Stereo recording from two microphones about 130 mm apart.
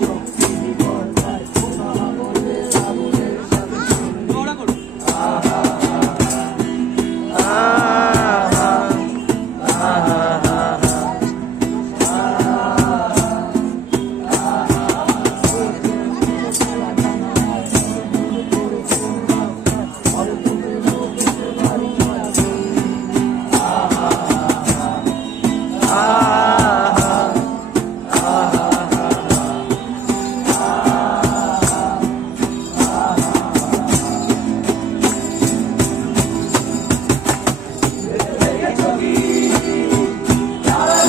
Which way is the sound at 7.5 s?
15° left (ahead or behind).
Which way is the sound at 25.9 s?
20° left (ahead or behind).